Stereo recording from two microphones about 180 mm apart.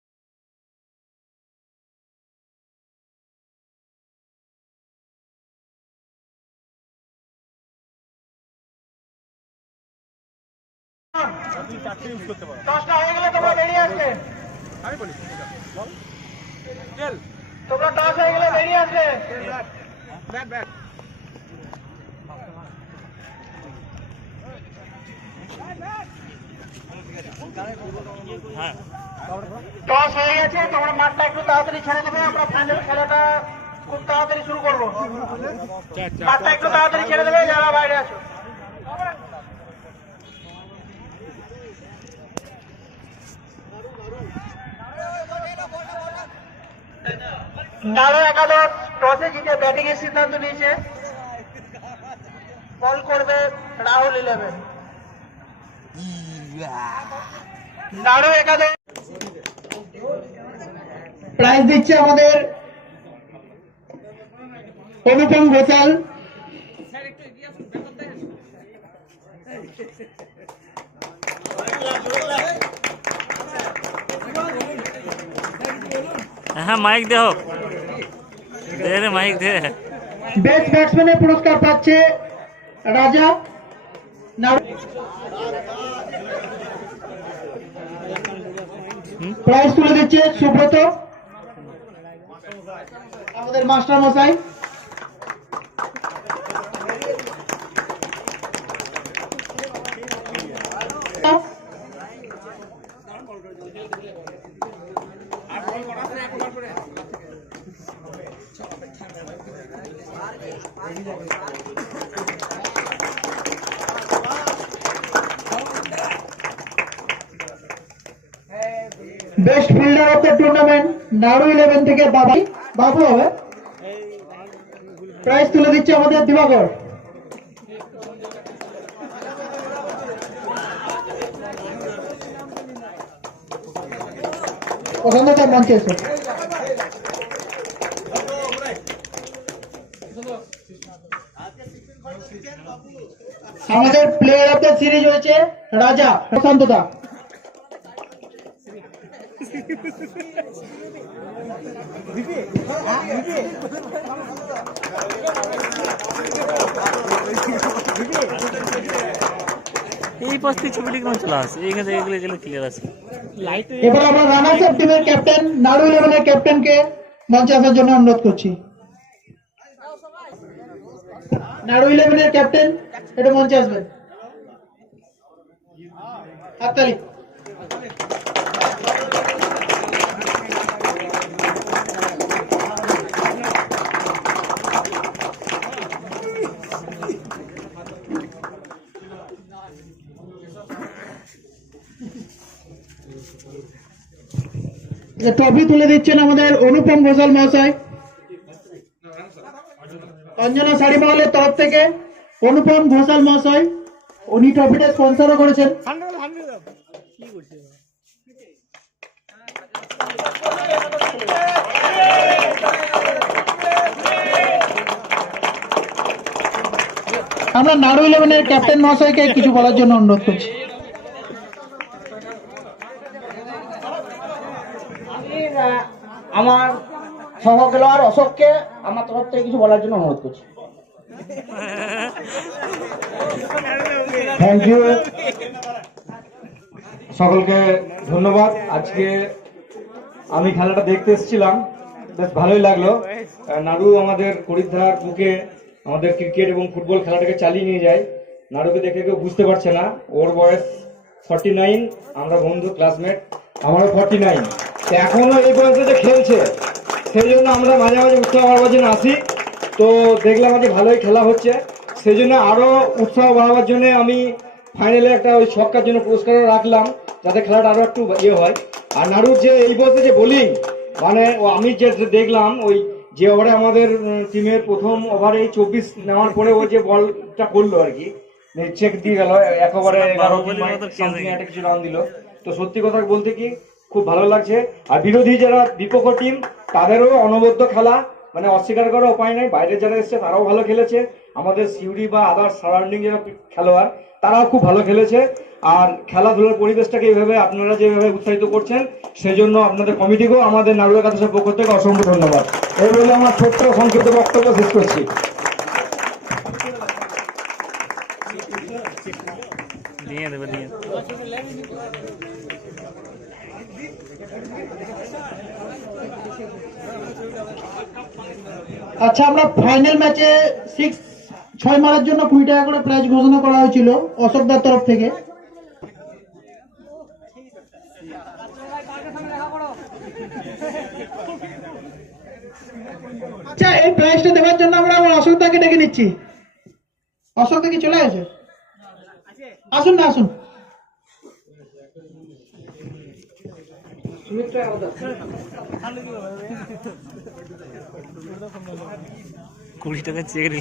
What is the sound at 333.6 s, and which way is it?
Speech, 80° right.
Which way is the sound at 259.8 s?
45° left (ahead or behind).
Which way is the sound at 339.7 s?
55° right (ahead or behind).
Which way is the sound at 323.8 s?
15° left (ahead or behind).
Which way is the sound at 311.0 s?
35° left (ahead or behind).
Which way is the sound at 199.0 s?
65° right (ahead or behind).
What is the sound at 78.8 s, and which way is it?
Speech, centre (ahead or behind).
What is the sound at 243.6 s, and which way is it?
A man's voice, 50° left (ahead or behind).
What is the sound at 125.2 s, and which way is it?
A woman's voice, 70° right (ahead or behind).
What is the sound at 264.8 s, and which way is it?
A man's voice, 65° left (ahead or behind).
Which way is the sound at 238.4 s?
60° left (ahead or behind).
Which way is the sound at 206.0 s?
30° right (ahead or behind).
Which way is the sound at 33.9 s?
30° left (ahead or behind).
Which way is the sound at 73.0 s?
55° right (ahead or behind).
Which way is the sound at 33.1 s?
25° left (ahead or behind).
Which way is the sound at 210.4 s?
35° left (ahead or behind).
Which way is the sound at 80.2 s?
60° right (ahead or behind).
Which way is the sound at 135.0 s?
65° right (ahead or behind).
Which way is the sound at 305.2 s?
10° left (ahead or behind).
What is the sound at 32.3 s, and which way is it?
A man's voice, 50° left (ahead or behind).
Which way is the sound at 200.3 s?
60° right (ahead or behind).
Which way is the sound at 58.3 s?
55° right (ahead or behind).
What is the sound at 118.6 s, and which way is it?
A man's voice, 50° right (ahead or behind).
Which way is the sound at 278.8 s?
25° left (ahead or behind).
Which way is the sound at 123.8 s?
40° right (ahead or behind).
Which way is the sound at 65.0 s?
90° right.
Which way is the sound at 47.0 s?
65° right (ahead or behind).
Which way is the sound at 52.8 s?
35° left (ahead or behind).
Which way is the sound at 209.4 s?
35° left (ahead or behind).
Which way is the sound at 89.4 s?
75° right (ahead or behind).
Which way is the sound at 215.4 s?
35° left (ahead or behind).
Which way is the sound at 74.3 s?
50° right (ahead or behind).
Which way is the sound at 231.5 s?
Centre (ahead or behind).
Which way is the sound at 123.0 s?
25° right (ahead or behind).